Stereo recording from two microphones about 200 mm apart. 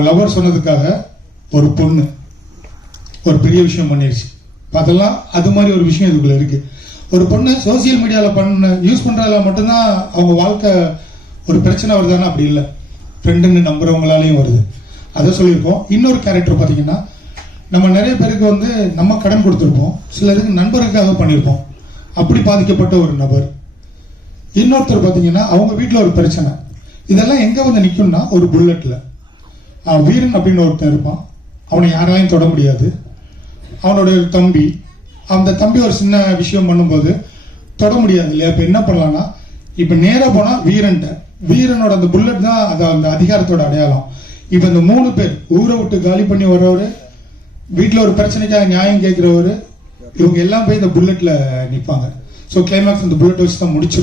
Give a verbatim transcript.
Lower சொன்னதுக்காக ஒரு பொண்ணு ஒரு பெரிய விஷயம் பண்ணிருச்சு. அதெல்லாம் அது மாதிரி ஒரு விஷயம் இதுக்குள்ள இருக்கு. ஒரு பொண்ணு சோசியல் மீடியாவில் பண்ண யூஸ் பண்றதுல மட்டும்தான் அவங்க வாழ்க்கை ஒரு பிரச்சனை வருதானா? அப்படி இல்லை, ஃப்ரெண்டுன்னு நம்புறவங்களாலையும் வருது. அதை சொல்லியிருக்கோம். இன்னொரு கேரக்டர் பார்த்தீங்கன்னா, நம்ம நிறைய பேருக்கு வந்து நம்ம கடன் கொடுத்துருப்போம், சிலருக்கு நண்பருக்காக பண்ணியிருப்போம். அப்படி பாதிக்கப்பட்ட ஒரு நபர். இன்னொருத்தர் பார்த்தீங்கன்னா, அவங்க வீட்டில் ஒரு பிரச்சனை. இதெல்லாம் எங்கே வந்து நிற்கும்னா, ஒரு புல்லட்டில் வீரன் அப்படின்னு ஒருத்தன் இருப்பான். அவனை யாராலையும் தொட முடியாது. அவனுடைய தம்பி, அந்த தம்பி ஒரு சின்ன விஷயம் பண்ணும்போது தொட முடியாது இல்லையா? இப்போ என்ன பண்ணலாம்னா, இப்போ நேராக போனால் வீரன்ட்ட, வீரனோட அந்த புல்லட் தான் அது அந்த அதிகாரத்தோட அடையாளம். இப்போ இந்த மூணு பேர் ஊரை விட்டு காலி பண்ணி வர்றவர், வீட்டில் ஒரு பிரச்சனைக்காக நியாயம் கேட்குறவர், இவங்க எல்லாம் போய் இந்த புல்லட்டில் நிற்பாங்க. ஸோ கிளைமேக்ஸ் அந்த புல்லட் வச்சு தான் முடிச்சு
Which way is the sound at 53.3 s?
45° left (ahead or behind).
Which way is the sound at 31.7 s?
45° left (ahead or behind).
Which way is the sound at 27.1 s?
45° left (ahead or behind).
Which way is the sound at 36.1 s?
45° left (ahead or behind).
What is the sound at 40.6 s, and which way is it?
A man's voice, 45° left (ahead or behind).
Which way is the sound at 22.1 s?
45° left (ahead or behind).